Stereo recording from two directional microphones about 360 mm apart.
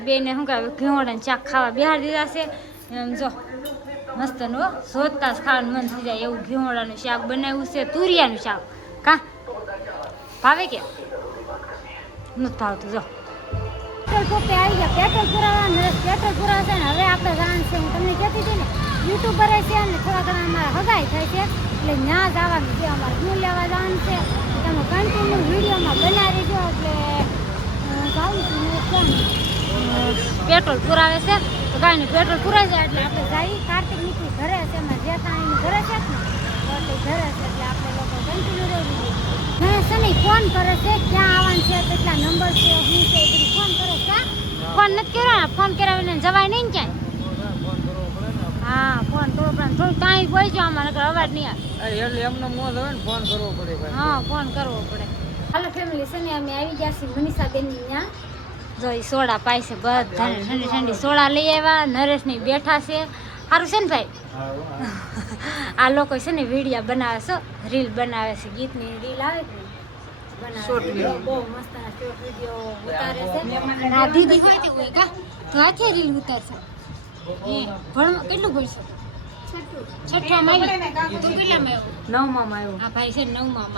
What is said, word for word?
બેને શું કહે ઘીવડાને શાક ખાવા બિહાર દીધા છે એમ જો મસ્તનું જોતા ખાવાનું મન થઈ જાય એવું ઘીવડાનું શાક બનાવ્યું છે તુરિયાનું શાક કા ભાવે કે નથી ભાવતું જો પેટ્રોલ પંપે આવી ગયા પેટ્રોલ પુરાવા પેટ્રોલ પુરાવા છે ને હવે આપણે જવાનું છે હું તમને કહેતી હતી ને યુટ્યુબરે છે ને થોડા ઘણા અમારા હગાઈ થાય છે એટલે ત્યાં જવાનું છે અમારે હું લેવા જવાનું છે તમે કન્ટિન્યુ વિડીયોમાં બનાવી દો એટલે પેટ્રોલ પુરાવે છે તો ગાયને પેટ્રોલ પુરાય છે એટલે આપણે જઈ કાર્તિક નીકળી ઘરે છે એમાં જે ત્યાં એની ઘરે છે ને તો ઘરે છે એટલે આપણે લોકો કન્ટિન્યુ રહેવું જોઈએ મેં છે ને ફોન કરે છે ક્યાં આવવાનું છે કેટલા નંબર છે શું છે એ બધું ફોન કરે છે ફોન નથી કર્યો ને ફોન કરાવીને જવાય નહીં ને ક્યાંય હા ફોન કરવો પડે થોડું ટાઈમ હોય છે આમાં નકર અવાજ નહીં આવે એટલે એમને મોજ આવે ને ફોન કરવો પડે હા ફોન કરવો પડે હાલો ફેમિલી છે ને અમે આવી ગયા છીએ મનીષાબેનની ત્યાં જો એ સોડા પાય છે બધાને ઠંડી ઠંડી સોડા લઈ આવ્યા નરેશની બેઠા છે સારું છે ને ભાઈ આ લોકો છે ને વિડીયો બનાવે છે રીલ બનાવે છે ગીતની રીલ આવે કે બનાવે બહુ મસ્ત શોર્ટ વિડીયો ઉતારે છે આ દીદી હોય તે હોય કા તો આખી રીલ ઉતારશે એ ભણ કેટલું ભણશો છઠ્ઠું છઠ્ઠામાં આવી તું કેટલામાં આવ્યો નવમામાં આવ્યો હા ભાઈ છે નવમામાં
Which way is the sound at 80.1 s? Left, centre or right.
Centre.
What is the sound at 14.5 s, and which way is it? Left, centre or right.
A woman's voice, centre.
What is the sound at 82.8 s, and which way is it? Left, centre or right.
A woman's voice, centre.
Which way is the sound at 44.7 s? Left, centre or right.
Centre.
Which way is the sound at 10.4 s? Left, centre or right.
Centre.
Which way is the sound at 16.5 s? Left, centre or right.
Centre.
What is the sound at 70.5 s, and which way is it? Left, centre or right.
A woman's voice, centre.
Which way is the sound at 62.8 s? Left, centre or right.
Centre.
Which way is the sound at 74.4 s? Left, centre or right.
Centre.